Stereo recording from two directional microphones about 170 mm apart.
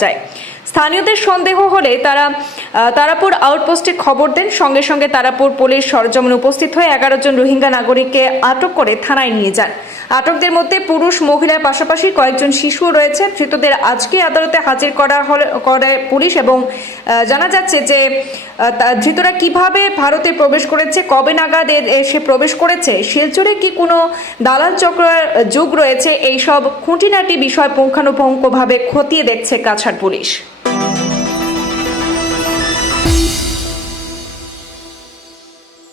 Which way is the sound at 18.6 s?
20° left (ahead or behind).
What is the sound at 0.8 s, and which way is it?
Speech, 10° left (ahead or behind).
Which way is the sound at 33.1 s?
Centre (ahead or behind).